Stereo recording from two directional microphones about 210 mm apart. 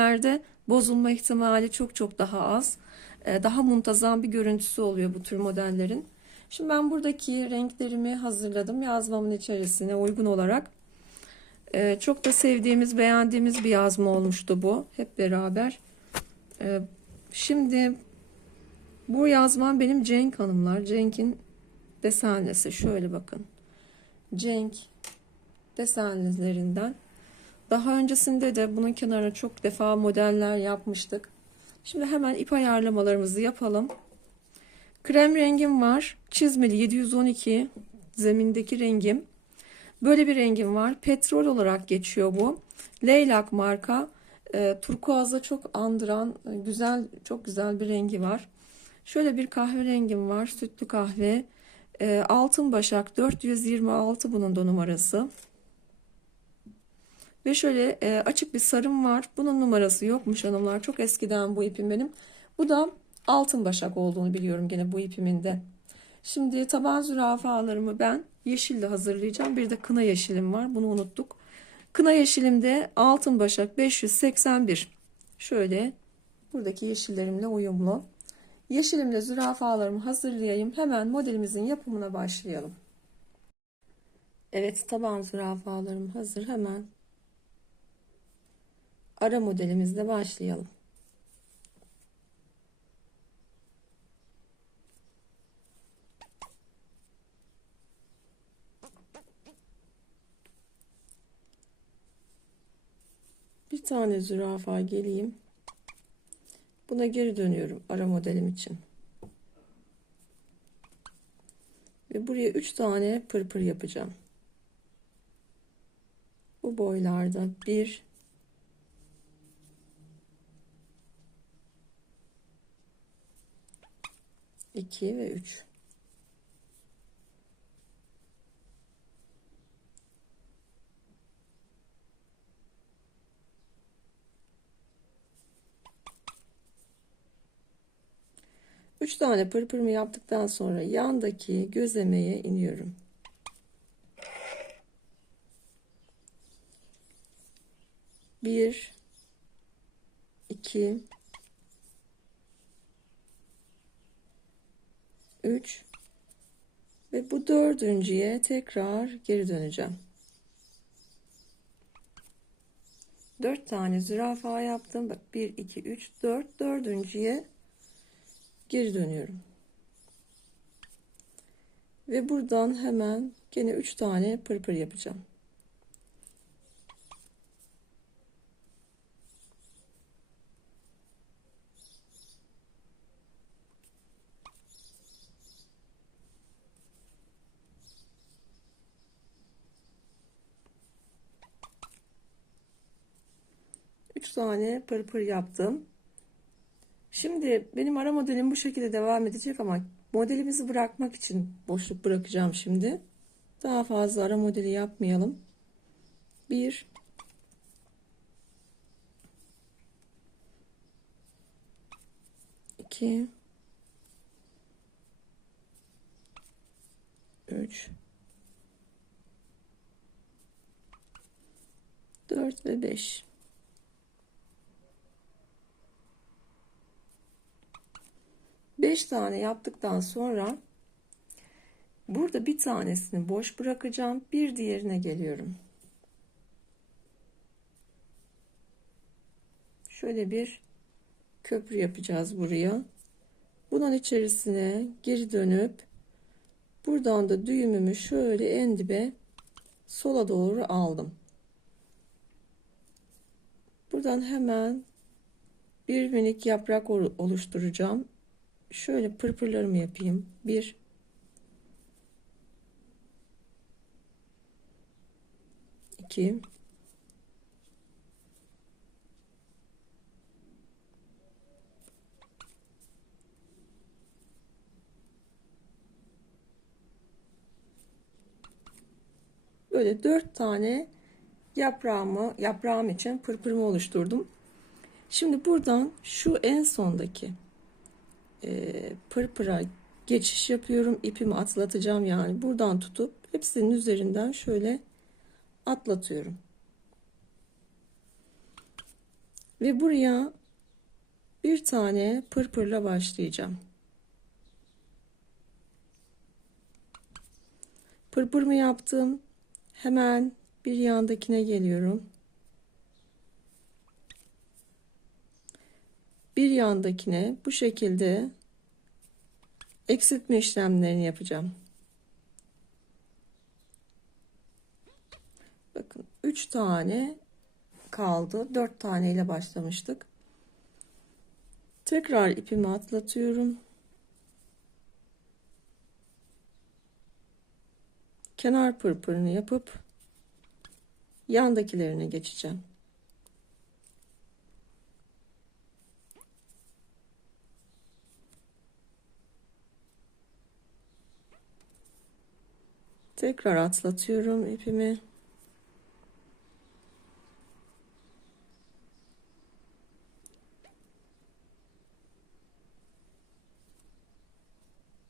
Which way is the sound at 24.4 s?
20° right (ahead or behind).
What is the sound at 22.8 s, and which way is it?
Speech, 35° right (ahead or behind).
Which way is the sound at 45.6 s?
25° right (ahead or behind).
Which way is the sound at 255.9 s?
25° right (ahead or behind).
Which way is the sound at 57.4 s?
35° right (ahead or behind).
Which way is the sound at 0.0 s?
40° right (ahead or behind).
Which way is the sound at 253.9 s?
25° right (ahead or behind).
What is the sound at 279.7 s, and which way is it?
Speech, 25° right (ahead or behind).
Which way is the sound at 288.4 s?
25° right (ahead or behind).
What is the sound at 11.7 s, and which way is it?
Speech, 35° right (ahead or behind).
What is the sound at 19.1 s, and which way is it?
Speech, 45° right (ahead or behind).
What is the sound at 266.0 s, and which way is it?
Speech, 25° right (ahead or behind).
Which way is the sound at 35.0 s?
35° right (ahead or behind).